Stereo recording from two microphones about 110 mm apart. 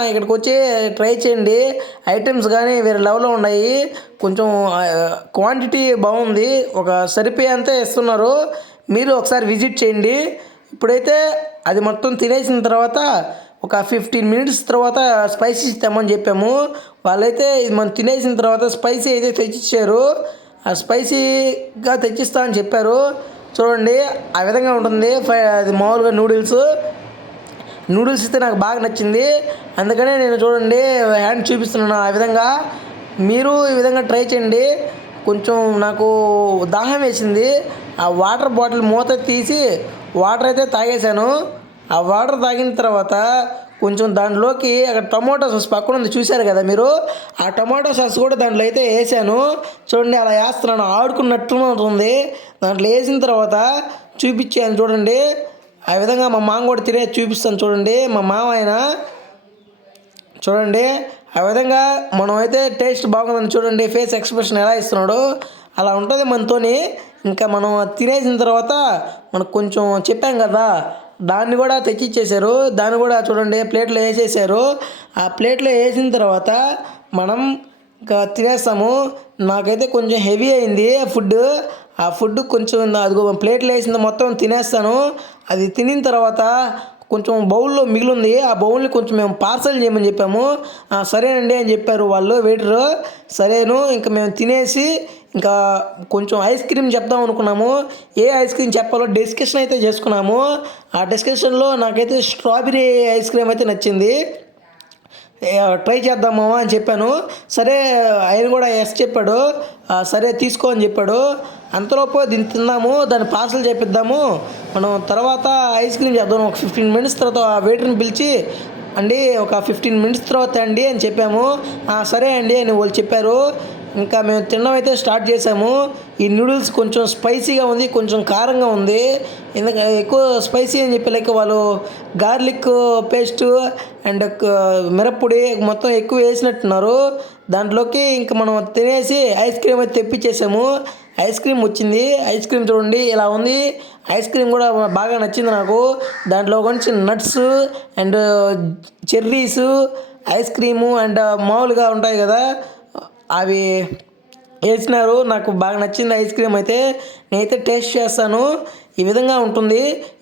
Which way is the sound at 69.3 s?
45° right (ahead or behind).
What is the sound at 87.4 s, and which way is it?
A woman's voice, 75° right (ahead or behind).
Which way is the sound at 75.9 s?
90° right.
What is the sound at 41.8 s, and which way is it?
Speech, 60° right (ahead or behind).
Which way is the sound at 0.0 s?
55° right (ahead or behind).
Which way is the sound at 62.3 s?
60° right (ahead or behind).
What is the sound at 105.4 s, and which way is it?
A man's voice, 90° right.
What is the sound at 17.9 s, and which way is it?
Speech, 55° right (ahead or behind).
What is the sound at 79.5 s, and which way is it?
Speech, 90° right.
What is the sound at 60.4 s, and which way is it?
Speech, 75° right (ahead or behind).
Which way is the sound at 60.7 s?
90° right.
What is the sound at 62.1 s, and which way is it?
Speech, 40° right (ahead or behind).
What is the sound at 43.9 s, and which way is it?
A man's voice, 50° right (ahead or behind).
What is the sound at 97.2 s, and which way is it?
Speech, 45° right (ahead or behind).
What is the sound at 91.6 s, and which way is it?
Speech, 80° right.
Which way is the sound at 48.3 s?
90° right.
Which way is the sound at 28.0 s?
45° right (ahead or behind).